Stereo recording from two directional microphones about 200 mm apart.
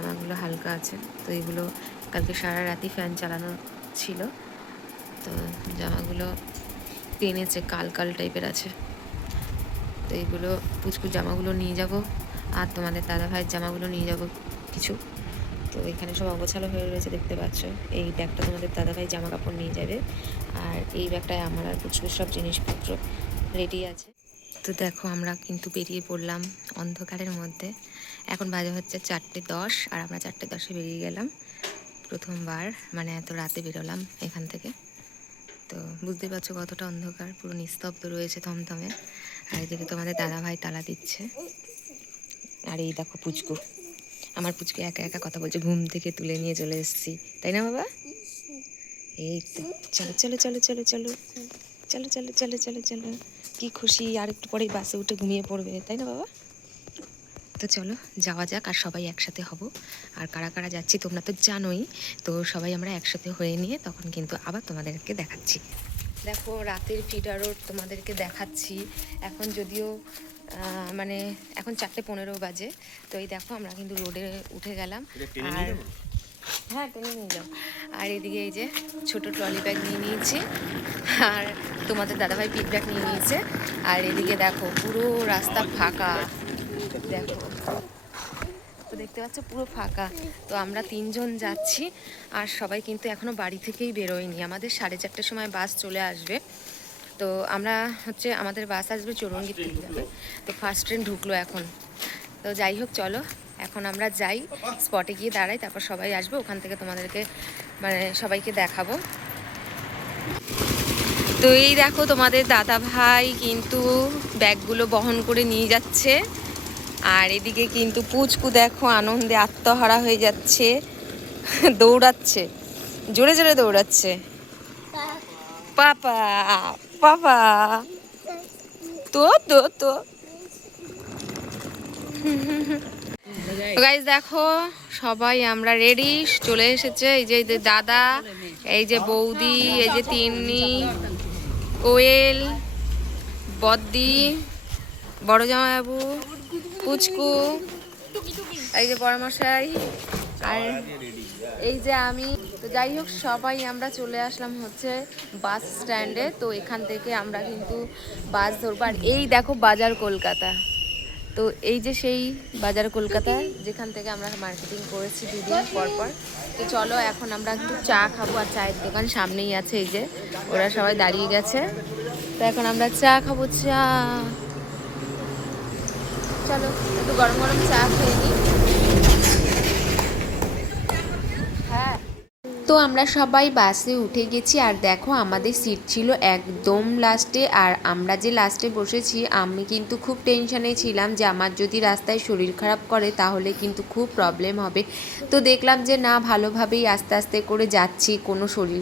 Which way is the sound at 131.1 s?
15° right (ahead or behind).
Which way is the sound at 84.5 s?
5° right (ahead or behind).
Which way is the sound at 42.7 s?
5° right (ahead or behind).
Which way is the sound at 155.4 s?
5° left (ahead or behind).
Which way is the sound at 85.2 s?
20° right (ahead or behind).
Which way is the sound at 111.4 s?
Centre (ahead or behind).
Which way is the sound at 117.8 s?
30° right (ahead or behind).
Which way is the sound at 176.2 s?
10° left (ahead or behind).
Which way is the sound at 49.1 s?
10° right (ahead or behind).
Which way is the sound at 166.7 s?
Centre (ahead or behind).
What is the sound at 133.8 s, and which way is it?
Speech, centre (ahead or behind).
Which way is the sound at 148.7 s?
10° left (ahead or behind).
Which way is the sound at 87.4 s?
15° left (ahead or behind).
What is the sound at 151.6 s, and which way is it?
Speech, 10° left (ahead or behind).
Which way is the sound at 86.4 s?
35° left (ahead or behind).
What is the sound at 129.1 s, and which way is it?
Speech, 5° right (ahead or behind).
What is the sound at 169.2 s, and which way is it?
A woman's voice, 5° left (ahead or behind).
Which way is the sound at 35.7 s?
5° left (ahead or behind).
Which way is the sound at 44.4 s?
5° right (ahead or behind).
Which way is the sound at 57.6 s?
10° right (ahead or behind).